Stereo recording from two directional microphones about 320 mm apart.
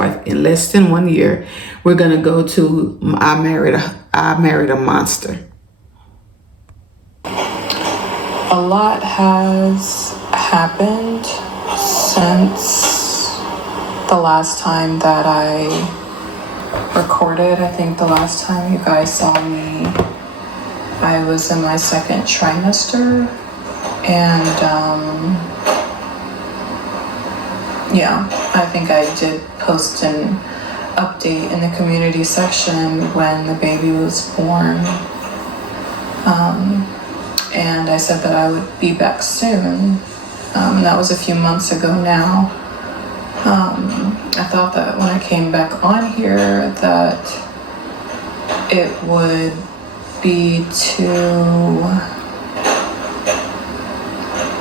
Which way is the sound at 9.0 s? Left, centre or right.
Centre.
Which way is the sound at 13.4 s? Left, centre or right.
Right.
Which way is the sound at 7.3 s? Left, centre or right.
Right.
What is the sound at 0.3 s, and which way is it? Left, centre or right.
Speech, centre.